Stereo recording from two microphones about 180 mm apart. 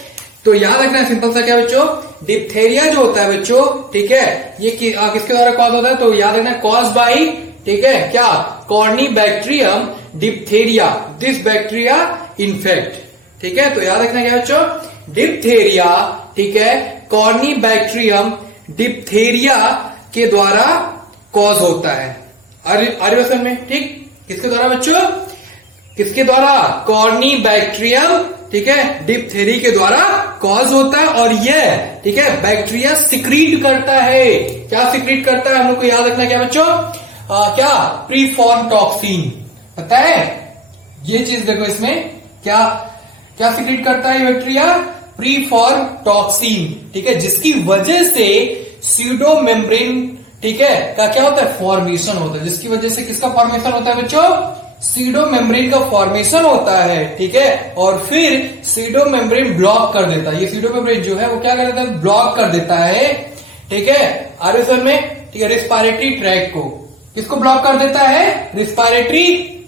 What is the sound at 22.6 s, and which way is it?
A man's voice, 50° right (ahead or behind).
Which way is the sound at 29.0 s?
50° right (ahead or behind).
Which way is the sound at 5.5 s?
50° right (ahead or behind).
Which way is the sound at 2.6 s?
45° right (ahead or behind).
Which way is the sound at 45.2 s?
35° right (ahead or behind).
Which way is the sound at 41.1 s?
30° right (ahead or behind).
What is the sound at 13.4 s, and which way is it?
A man's voice, 55° right (ahead or behind).